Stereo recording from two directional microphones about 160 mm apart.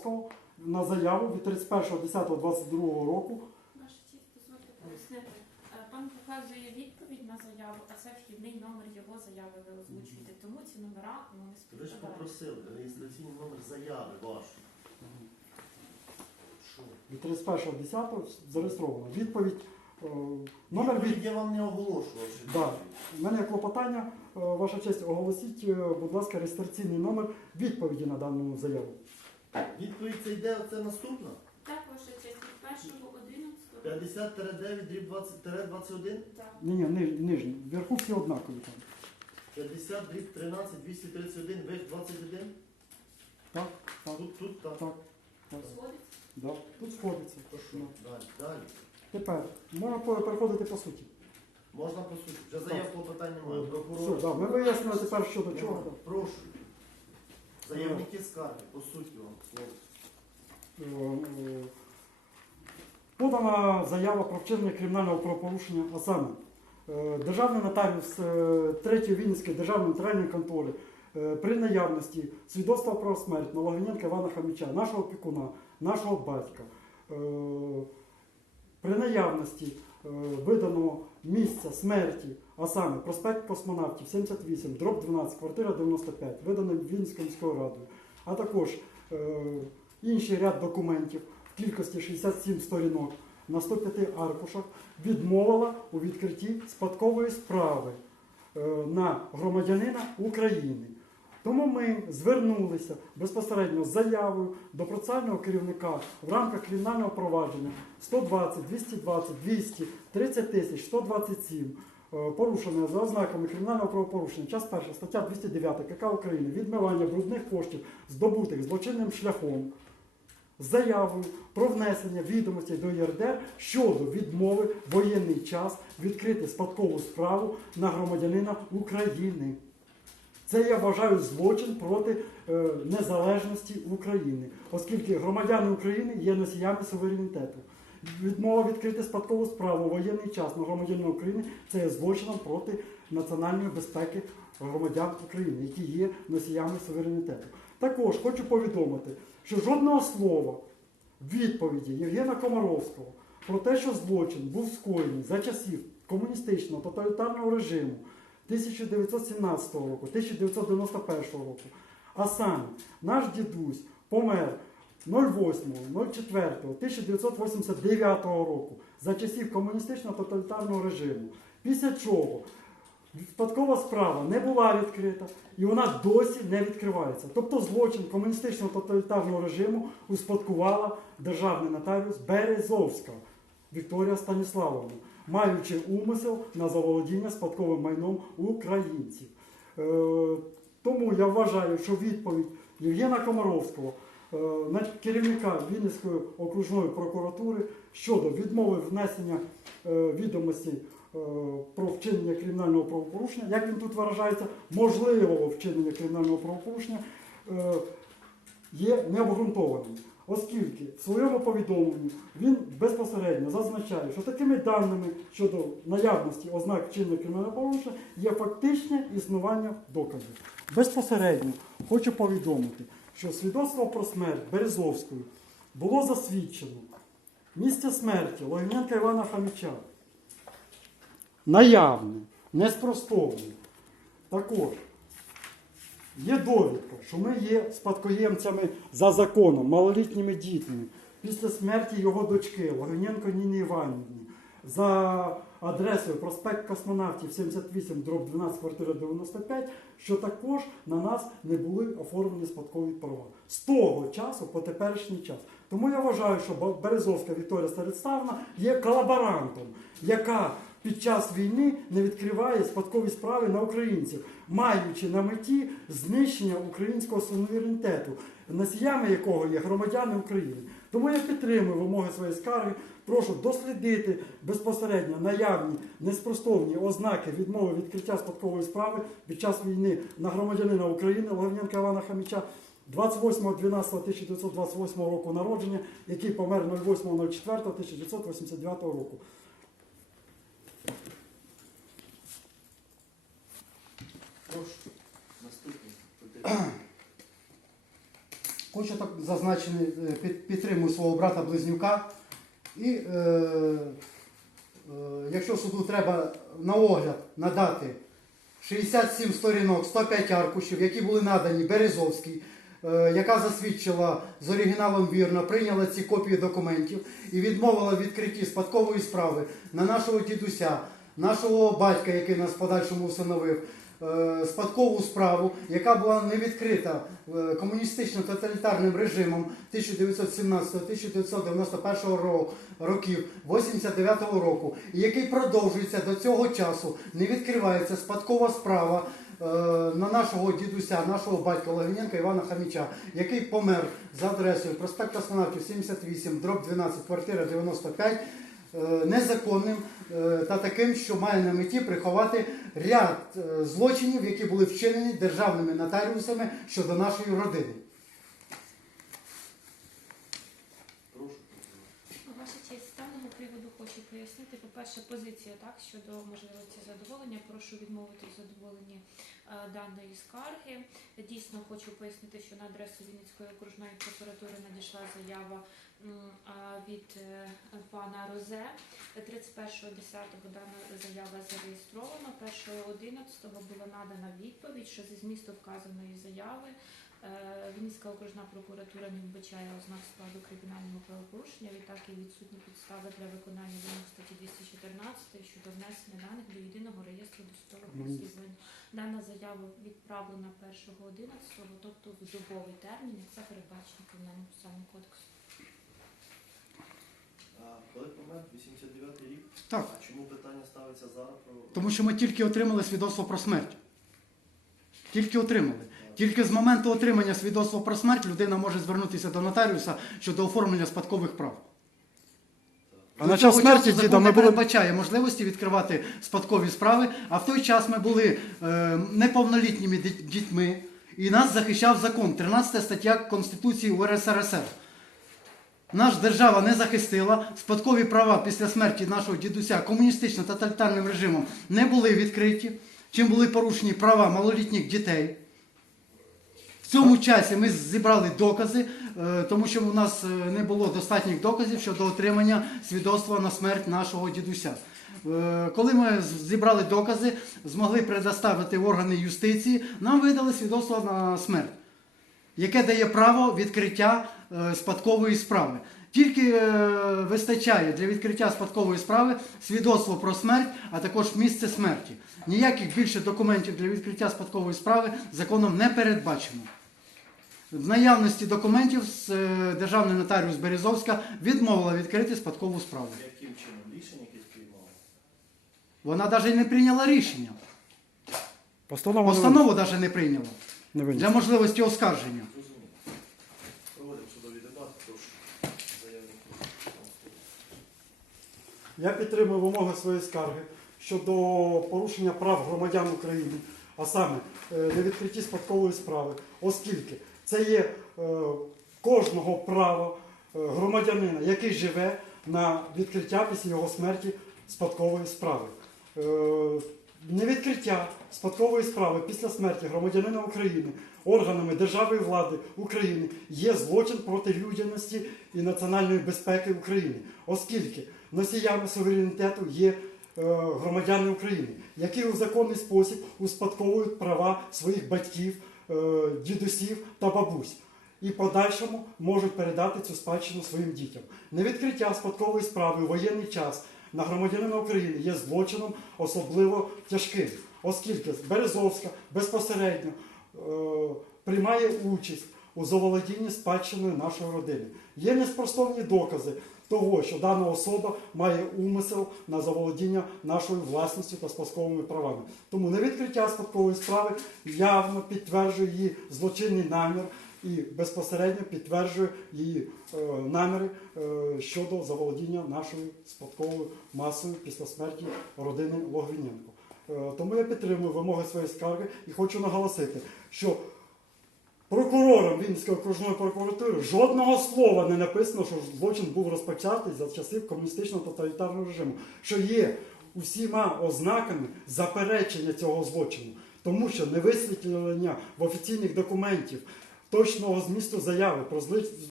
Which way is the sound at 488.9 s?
15° right (ahead or behind).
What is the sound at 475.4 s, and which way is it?
Speech, 5° left (ahead or behind).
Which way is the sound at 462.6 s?
5° left (ahead or behind).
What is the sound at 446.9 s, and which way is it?
A man's voice, 10° left (ahead or behind).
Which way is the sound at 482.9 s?
15° left (ahead or behind).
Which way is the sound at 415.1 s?
5° left (ahead or behind).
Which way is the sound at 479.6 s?
Centre (ahead or behind).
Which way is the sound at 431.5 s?
5° left (ahead or behind).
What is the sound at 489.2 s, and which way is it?
A man's voice, centre (ahead or behind).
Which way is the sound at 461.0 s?
15° left (ahead or behind).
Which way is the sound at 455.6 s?
5° left (ahead or behind).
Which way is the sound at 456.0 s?
5° left (ahead or behind).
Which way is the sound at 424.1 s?
Centre (ahead or behind).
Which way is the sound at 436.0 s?
5° left (ahead or behind).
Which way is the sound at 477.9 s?
5° left (ahead or behind).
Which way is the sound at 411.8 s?
5° left (ahead or behind).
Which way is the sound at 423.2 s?
15° right (ahead or behind).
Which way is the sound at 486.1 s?
5° left (ahead or behind).